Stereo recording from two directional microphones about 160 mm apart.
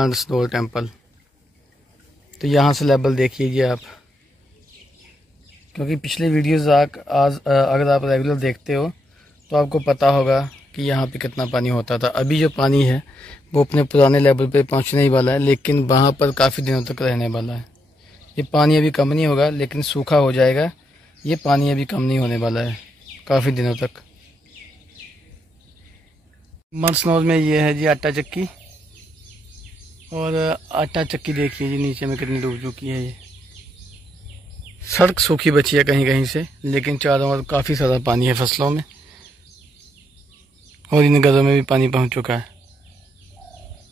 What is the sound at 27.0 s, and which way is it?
Speech, 10° right (ahead or behind).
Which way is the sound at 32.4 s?
30° right (ahead or behind).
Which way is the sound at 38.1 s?
15° right (ahead or behind).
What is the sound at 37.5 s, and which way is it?
Speech, 15° left (ahead or behind).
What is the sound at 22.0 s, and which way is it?
Speech, 5° left (ahead or behind).